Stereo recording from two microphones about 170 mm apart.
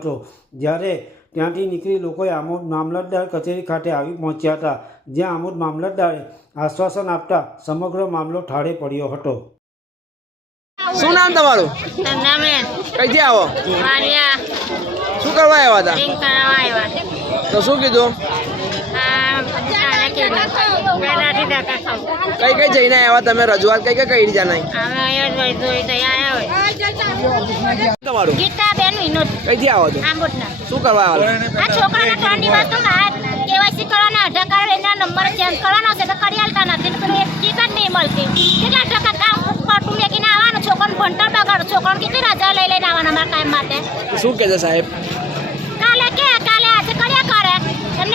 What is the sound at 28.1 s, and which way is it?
Speech, 40° right (ahead or behind).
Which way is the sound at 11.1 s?
20° right (ahead or behind).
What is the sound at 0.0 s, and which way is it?
Speech, 15° left (ahead or behind).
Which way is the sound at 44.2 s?
40° right (ahead or behind).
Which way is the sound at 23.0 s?
20° right (ahead or behind).